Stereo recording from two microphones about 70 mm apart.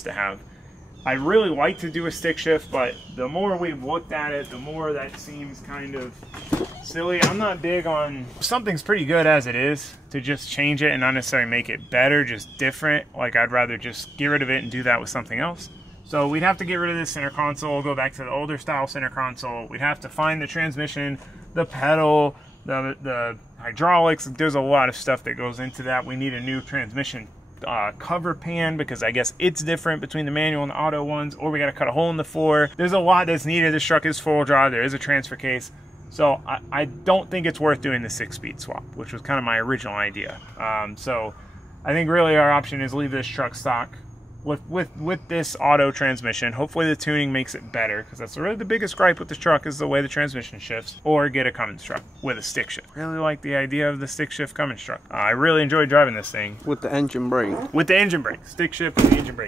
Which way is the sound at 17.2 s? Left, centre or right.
Centre.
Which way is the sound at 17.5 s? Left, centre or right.
Centre.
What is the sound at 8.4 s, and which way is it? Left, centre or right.
Speech, centre.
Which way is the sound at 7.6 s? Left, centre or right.
Left.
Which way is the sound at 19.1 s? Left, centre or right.
Centre.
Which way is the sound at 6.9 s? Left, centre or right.
Centre.